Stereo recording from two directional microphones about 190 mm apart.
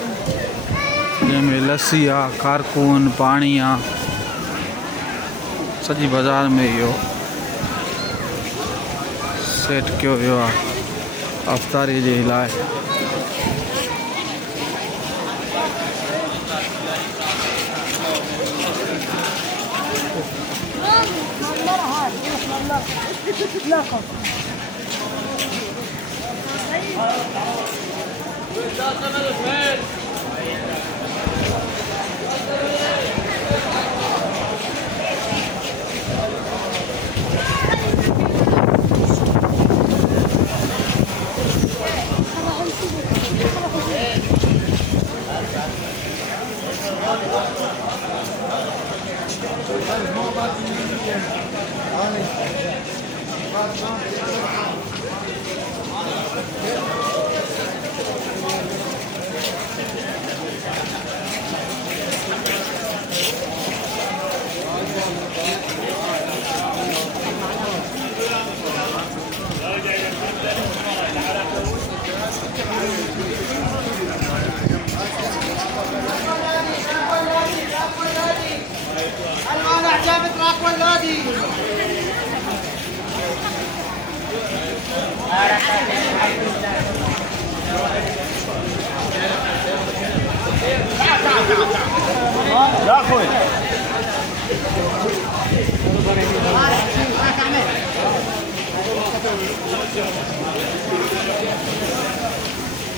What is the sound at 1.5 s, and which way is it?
Speech, 15° left (ahead or behind).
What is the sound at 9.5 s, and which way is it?
Speech, 10° left (ahead or behind).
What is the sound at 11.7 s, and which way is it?
Speech, 20° left (ahead or behind).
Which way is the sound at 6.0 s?
Centre (ahead or behind).